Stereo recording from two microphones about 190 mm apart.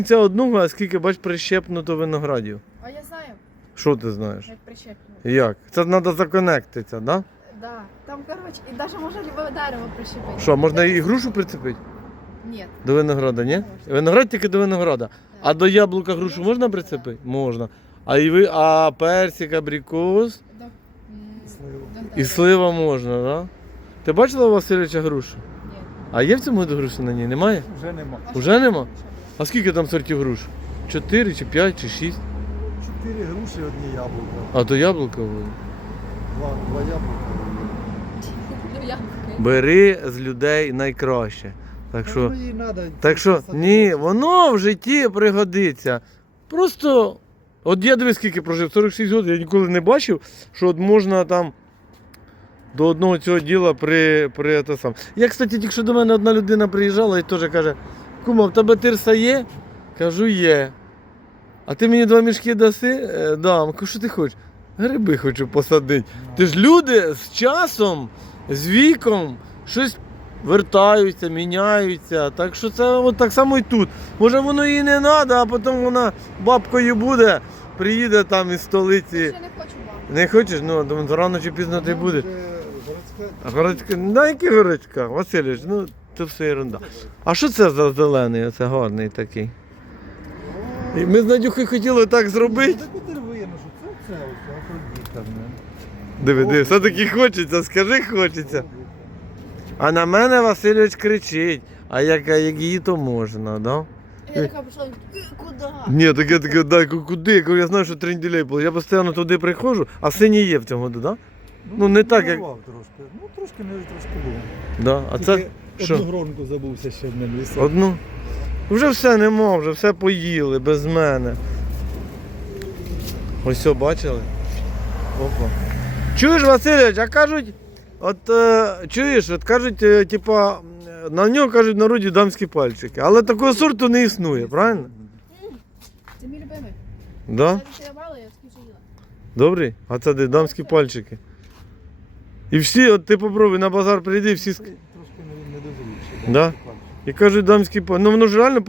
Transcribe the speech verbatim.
Це одну, а скільки, бач, прищепно до виноградів. А я знаю. Що ти знаєш? Як прищепно. Як? Це треба законектитися, так? Да? Да. Там, коротше, і навіть можна любе дерево прищепити. Що, можна і грушу прицепити? Ні. До винограда, ні? Можна. Виноград тільки до винограда. Так. А до яблука грушу можна прицепити? Да. Можна. А і ви, а персик, абрикос? Да. І слива можна, так? Да? Ти бачила у Васильовича грушу? Ні. А є в цьому году груші на ній? Немає? Вже нема. Уже нема? А скільки там сортів груш? Чотири, чи п'ять, чи шість? Чотири груші, одні яблука. А то яблука буде? Два, два яблука. Бери з людей найкраще. Так що, надо, так що ні, воно в житті пригодиться. Просто, от я дивись, скільки прожив, сорок шість років, я ніколи не бачив, що от можна там до одного цього діла при, при те сам. Я, кстати, тільки що до мене одна людина приїжджала і теж каже: кума, в тебе тирса є? Кажу, є. А ти мені два мішки даси? Дам. Кажу, що ти хочеш? Гриби хочу посадити. Ти ж люди з часом, з віком щось вертаються, міняються. Так що це от так само і тут. Може воно їй не треба, а потім вона бабкою буде, приїде там із столиці. Я ще не хочу бабку. Не хочеш? Ну, рано чи пізно ти будеш. Городська? Да, які городська? Васильович, ну це все ерунда. А що це за зелений, оце гарний такий? І ми з Надюхою хотіли так зробити. Так от рвемо, що це, це, оце, диви, диви, все-таки хочеться, скажи, хочеться. А на мене Васильович кричить, а як, як її, то можна, да? Я така пішла, куди? Ні, так я така, дай, куди? Я знаю, що тренділей було. Я постійно туди приходжу, а синій є в цьому году, да? Ну, ну не так, як... Трошки. Ну, трошки, не трошки було. Да? А це що? Одну гронку забувся ще в мене. Одну? Вже все нема, вже все поїли, без мене. Ось все, бачили? Опа. Чуєш, Васильович, а кажуть, от, е, чуєш, от кажуть, е, типа, на нього кажуть в народі дамські пальчики, але такого сорту не існує, правильно? Це мій любимий. Да? Добрий? А це де дамські пальчики? І всі, от ти попробуй, на базар прийди, всі... Трошки не, не дозволюючи. Да? І кажуть, дамські пальчики. Ну воно ж реально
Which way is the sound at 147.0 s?
10° left (ahead or behind).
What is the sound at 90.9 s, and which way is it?
Speech, 25° right (ahead or behind).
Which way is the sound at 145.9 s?
60° left (ahead or behind).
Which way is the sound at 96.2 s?
10° left (ahead or behind).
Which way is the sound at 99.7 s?
15° left (ahead or behind).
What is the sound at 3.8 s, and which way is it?
Speech, 10° left (ahead or behind).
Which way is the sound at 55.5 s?
20° left (ahead or behind).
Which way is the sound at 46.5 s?
30° left (ahead or behind).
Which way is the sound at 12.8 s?
20° left (ahead or behind).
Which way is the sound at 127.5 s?
15° left (ahead or behind).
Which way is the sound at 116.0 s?
50° right (ahead or behind).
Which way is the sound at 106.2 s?
10° left (ahead or behind).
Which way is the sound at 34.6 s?
25° left (ahead or behind).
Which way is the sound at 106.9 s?
25° left (ahead or behind).